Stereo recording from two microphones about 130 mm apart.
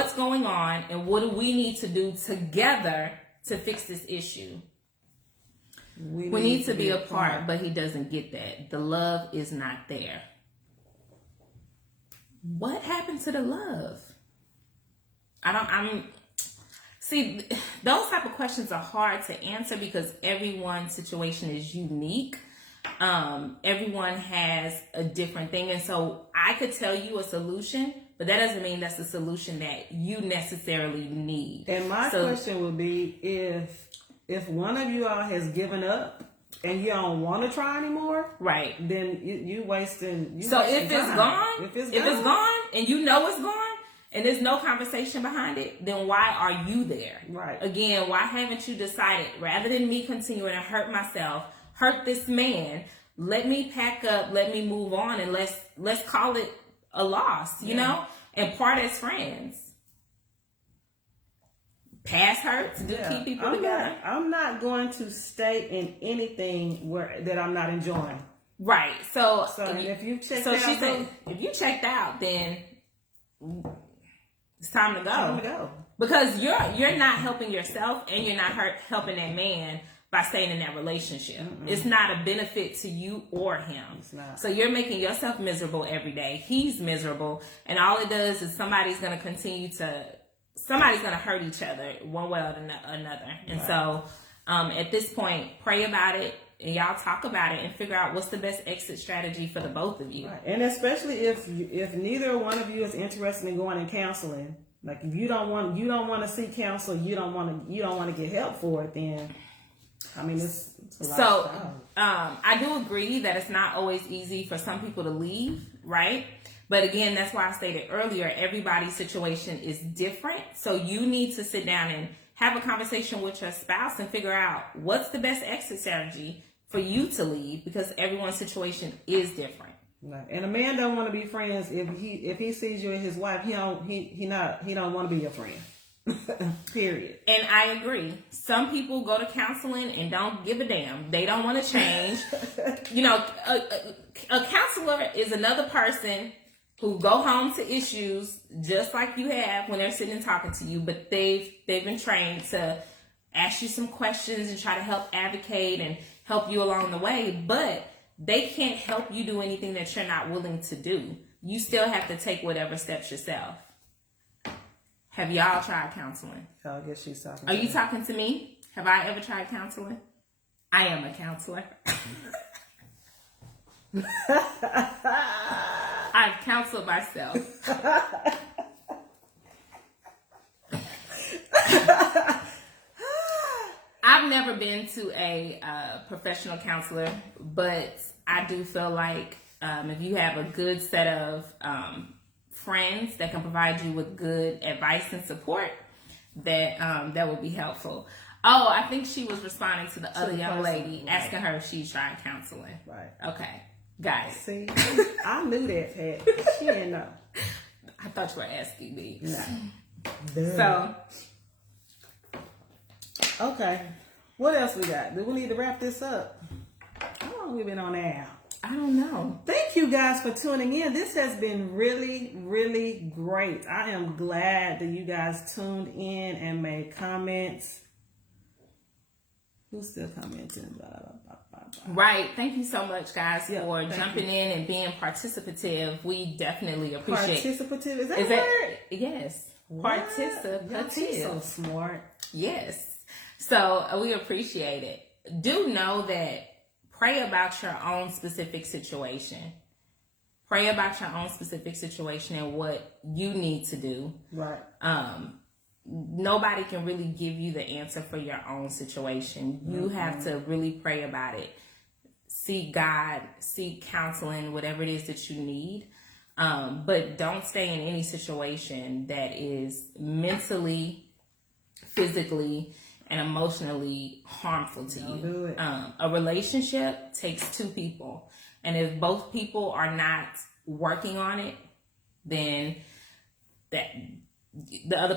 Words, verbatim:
what's going on and what do we need to do together to fix this issue. We, we need, need to be, be apart, apart, but he doesn't get that. The love is not there. What happened to the love? I don't, I'm, see, those type of questions are hard to answer because everyone's situation is unique. Um, everyone has a different thing. And so I could tell you a solution, but that doesn't mean that's the solution that you necessarily need. And my so, question would be if, if one of you all has given up and you don't want to try anymore, right? Then you, you wasting. You so wasting if it's time. gone, if it's if gone, it's gone, and you know it's gone, and there's no conversation behind it, then why are you there? Right. Again, why haven't you decided rather than me continuing to hurt myself, hurt this man? Let me pack up, let me move on, and let's let's call it a loss, you yeah. know, and part as friends. Past hurts do yeah. keep people I'm together. Not, I'm not going to stay in anything where that I'm not enjoying. Right. So, so if, if you checked so out, she said, if you checked out, then it's time to go. Time to go. Because you're you're not helping yourself and you're not hurt, helping that man by staying in that relationship. Mm-mm. It's not a benefit to you or him. It's not. So you're making yourself miserable every day. He's miserable, and all it does is somebody's going to continue to. Somebody's going to hurt each other one way or another. And right. so um, at this point, pray about it and y'all talk about it and figure out what's the best exit strategy for the both of you. Right. And especially if if neither one of you is interested in going and counseling, like if you don't want you don't want to seek counsel, you don't want to you don't want to get help for it, then I mean it's, it's a lot so of um, I do agree that it's not always easy for some people to leave, right? But again, that's why I stated earlier, everybody's situation is different. So you need to sit down and have a conversation with your spouse and figure out what's the best exit strategy for you to leave, because everyone's situation is different. Right. And a man don't want to be friends if he if he sees you and his wife, he don't he he not he don't want to be your friend. Period. And I agree. Some people go to counseling and don't give a damn. They don't want to change. You know, a, a, a counselor is another person who go home to issues just like you have when they're sitting and talking to you, but they've they've been trained to ask you some questions and try to help advocate and help you along the way, but they can't help you do anything that you're not willing to do. You still have to take whatever steps yourself. Have y'all tried counseling? Oh, I guess she's talking to Are you me. talking to me? Have I ever tried counseling? I am a counselor. I've counseled myself. I've never been to a uh, professional counselor, but I do feel like um, if you have a good set of um, friends that can provide you with good advice and support, that um, that will be helpful. Oh, I think she was responding to the to other the young person, lady, right. asking her if she tried counseling. Right. Okay. Got it. See, I knew that, Pat. She didn't know. I thought you were asking me. No. So. Okay. What else we got? Do we need to wrap this up? How long have we been on air? I don't know. Thank you guys for tuning in. This has been really, really great. I am glad that you guys tuned in and made comments. Who's still commenting? Blah, blah, blah, blah, blah. Right. Thank you so much, guys, yep, for jumping you. in and being participative. We definitely appreciate it. Participative? Is that a word? Yes. What? Participative. She's so smart. Yes. So uh, we appreciate it. Do know that pray about your own specific situation. Pray about your own specific situation and what you need to do. Right. Um, nobody can really give you the answer for your own situation. You mm-hmm. have to really pray about it. Seek God, seek counseling, whatever it is that you need. Um, but don't stay in any situation that is mentally, physically, and emotionally harmful to don't you. Do it. Um, a relationship takes two people. And if both people are not working on it, then that the other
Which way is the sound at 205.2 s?
20° right (ahead or behind).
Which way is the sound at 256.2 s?
20° left (ahead or behind).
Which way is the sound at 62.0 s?
20° left (ahead or behind).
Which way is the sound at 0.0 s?
20° left (ahead or behind).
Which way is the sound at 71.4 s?
20° left (ahead or behind).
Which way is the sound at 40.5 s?
20° left (ahead or behind).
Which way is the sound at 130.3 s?
20° right (ahead or behind).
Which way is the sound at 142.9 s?
20° left (ahead or behind).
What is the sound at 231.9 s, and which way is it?
A woman's voice, 20° left (ahead or behind).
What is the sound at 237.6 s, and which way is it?
Speech, 20° right (ahead or behind).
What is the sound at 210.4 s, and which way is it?
Speech, 25° right (ahead or behind).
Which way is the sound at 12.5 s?
20° left (ahead or behind).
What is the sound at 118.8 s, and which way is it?
A woman's voice, 20° left (ahead or behind).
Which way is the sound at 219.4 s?
20° right (ahead or behind).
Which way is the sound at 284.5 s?
20° left (ahead or behind).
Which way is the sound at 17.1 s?
20° left (ahead or behind).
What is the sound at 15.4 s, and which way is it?
Speech, 20° left (ahead or behind).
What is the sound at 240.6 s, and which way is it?
Speech, 25° right (ahead or behind).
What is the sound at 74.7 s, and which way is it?
A woman's voice, 20° left (ahead or behind).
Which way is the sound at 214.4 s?
20° right (ahead or behind).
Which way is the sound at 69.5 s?
20° right (ahead or behind).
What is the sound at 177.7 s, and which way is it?
Speech, 20° right (ahead or behind).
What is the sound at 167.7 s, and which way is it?
A woman's voice, 20° left (ahead or behind).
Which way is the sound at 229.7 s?
15° right (ahead or behind).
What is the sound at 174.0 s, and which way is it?
Laughter, 25° right (ahead or behind).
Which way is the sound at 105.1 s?
20° right (ahead or behind).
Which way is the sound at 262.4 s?
20° left (ahead or behind).